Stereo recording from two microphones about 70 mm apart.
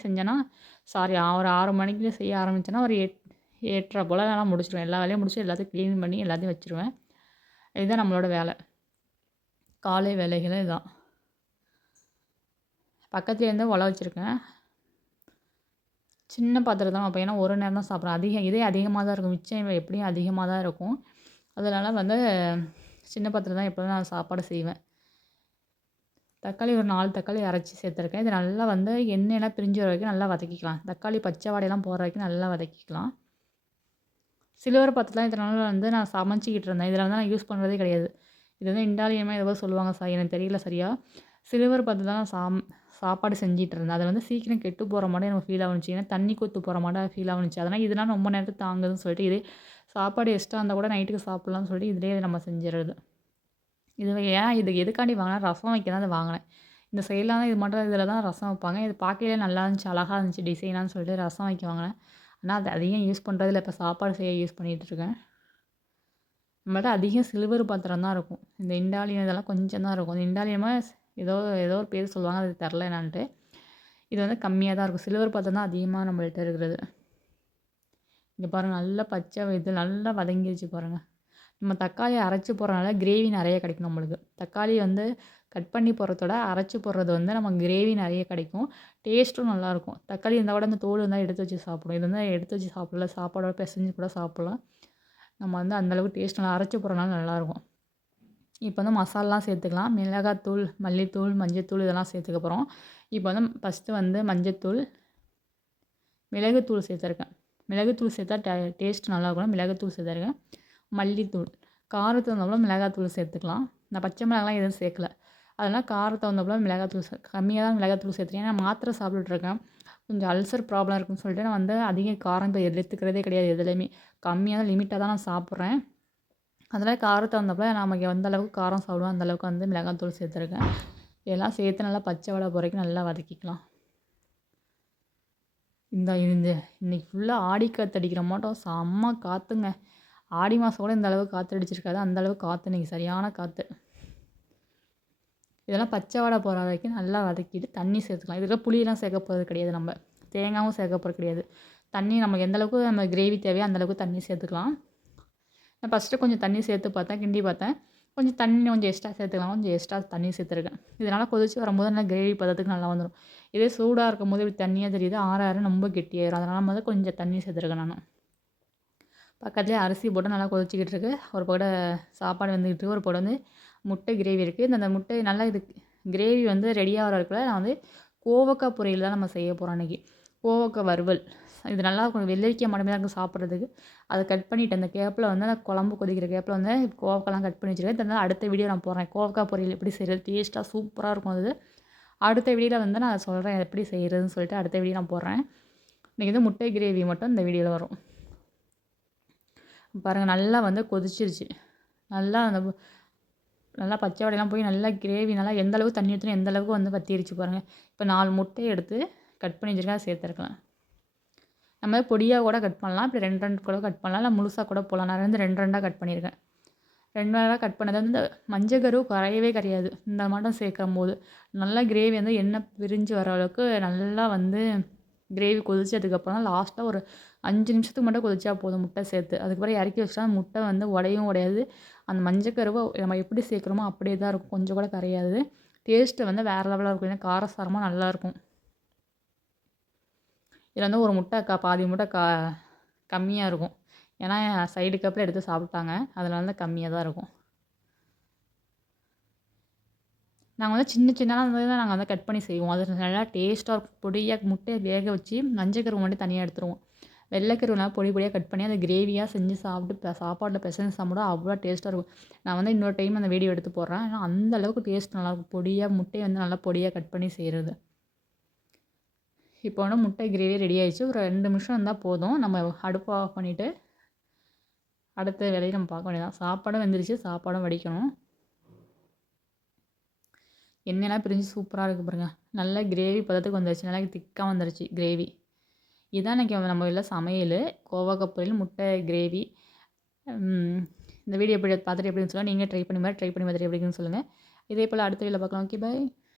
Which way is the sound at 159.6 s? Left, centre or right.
Left.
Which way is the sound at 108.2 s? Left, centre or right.
Left.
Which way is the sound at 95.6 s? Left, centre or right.
Left.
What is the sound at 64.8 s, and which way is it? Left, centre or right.
Speech, left.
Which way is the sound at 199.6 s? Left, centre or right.
Left.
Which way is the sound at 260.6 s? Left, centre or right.
Left.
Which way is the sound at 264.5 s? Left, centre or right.
Left.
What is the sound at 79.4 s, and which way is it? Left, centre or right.
Speech, left.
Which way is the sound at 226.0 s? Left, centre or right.
Left.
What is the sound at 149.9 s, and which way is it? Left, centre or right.
Speech, left.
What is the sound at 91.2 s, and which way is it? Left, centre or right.
Speech, left.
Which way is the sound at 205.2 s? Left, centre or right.
Left.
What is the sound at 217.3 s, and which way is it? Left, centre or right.
A woman's voice, left.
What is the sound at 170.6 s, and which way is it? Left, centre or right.
A woman's voice, left.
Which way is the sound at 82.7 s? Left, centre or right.
Left.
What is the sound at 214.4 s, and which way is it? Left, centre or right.
A woman's voice, left.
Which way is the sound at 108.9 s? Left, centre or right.
Left.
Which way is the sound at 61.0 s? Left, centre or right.
Left.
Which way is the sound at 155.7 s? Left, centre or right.
Left.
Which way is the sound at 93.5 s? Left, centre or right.
Left.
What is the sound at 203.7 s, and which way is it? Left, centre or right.
A woman's voice, left.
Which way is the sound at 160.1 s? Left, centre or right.
Left.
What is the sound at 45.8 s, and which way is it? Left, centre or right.
A woman's voice, left.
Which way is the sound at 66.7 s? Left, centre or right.
Left.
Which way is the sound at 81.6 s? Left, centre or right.
Left.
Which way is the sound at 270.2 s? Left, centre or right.
Left.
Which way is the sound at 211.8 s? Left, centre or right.
Left.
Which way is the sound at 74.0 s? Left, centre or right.
Left.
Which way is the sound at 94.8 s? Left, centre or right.
Left.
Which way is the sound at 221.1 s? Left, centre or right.
Left.